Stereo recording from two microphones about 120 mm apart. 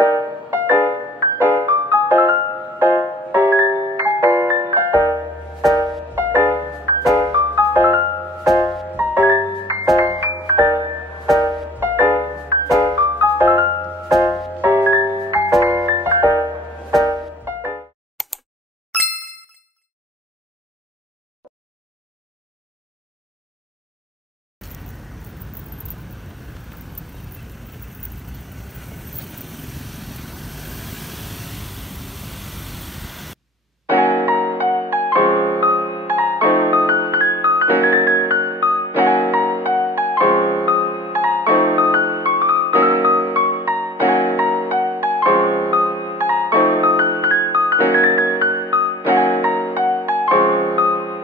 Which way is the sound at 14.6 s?
15° right (ahead or behind).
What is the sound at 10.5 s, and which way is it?
Music, 15° right (ahead or behind).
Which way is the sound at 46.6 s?
15° left (ahead or behind).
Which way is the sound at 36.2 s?
15° left (ahead or behind).